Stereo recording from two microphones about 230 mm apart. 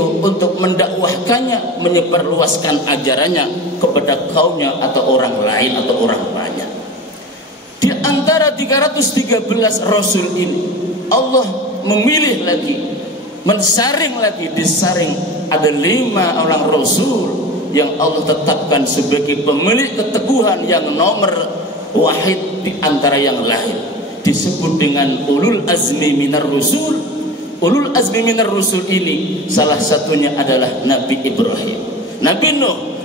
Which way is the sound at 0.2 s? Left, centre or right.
Centre.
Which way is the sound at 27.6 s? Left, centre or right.
Centre.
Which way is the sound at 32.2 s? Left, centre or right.
Centre.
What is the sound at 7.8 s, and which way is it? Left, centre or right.
A man's voice, centre.